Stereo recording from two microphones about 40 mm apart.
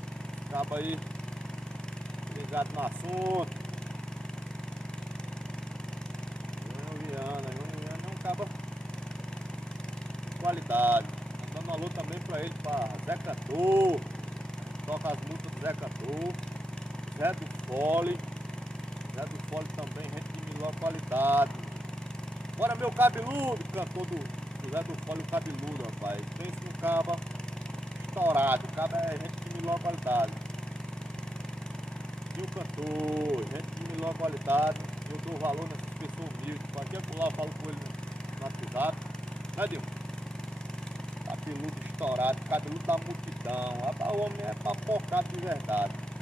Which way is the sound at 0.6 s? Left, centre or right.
Right.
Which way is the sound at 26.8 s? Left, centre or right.
Right.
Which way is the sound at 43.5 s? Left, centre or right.
Right.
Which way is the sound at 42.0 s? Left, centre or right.
Right.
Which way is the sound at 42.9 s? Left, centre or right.
Right.